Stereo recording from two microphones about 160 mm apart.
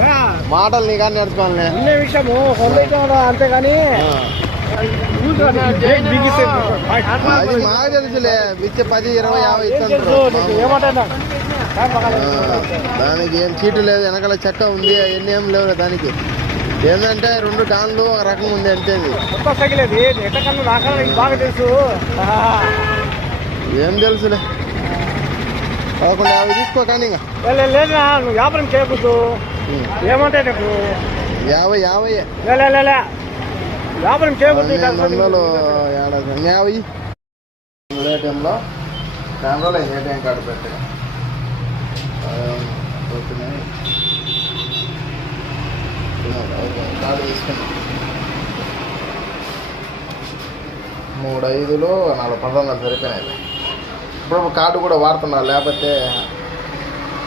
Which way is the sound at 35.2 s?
90° right.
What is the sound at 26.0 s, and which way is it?
Speech, 50° right (ahead or behind).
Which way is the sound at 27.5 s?
Centre (ahead or behind).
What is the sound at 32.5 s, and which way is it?
Speech, 10° right (ahead or behind).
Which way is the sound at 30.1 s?
5° right (ahead or behind).